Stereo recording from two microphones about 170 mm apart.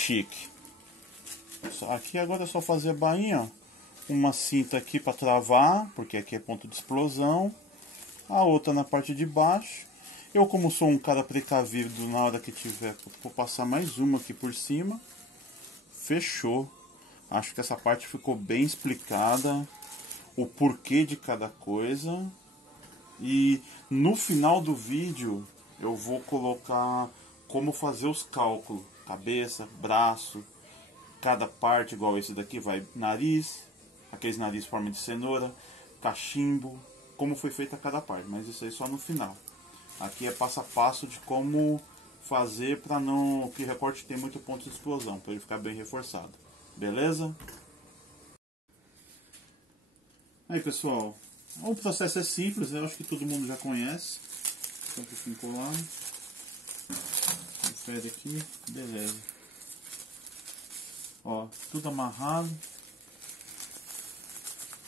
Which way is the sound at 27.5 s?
40° left (ahead or behind).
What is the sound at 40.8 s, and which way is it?
Speech, 40° left (ahead or behind).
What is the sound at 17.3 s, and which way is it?
Speech, 55° left (ahead or behind).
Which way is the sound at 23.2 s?
40° left (ahead or behind).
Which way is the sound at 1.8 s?
40° left (ahead or behind).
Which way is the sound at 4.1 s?
55° left (ahead or behind).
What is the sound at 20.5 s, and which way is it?
Speech, 45° left (ahead or behind).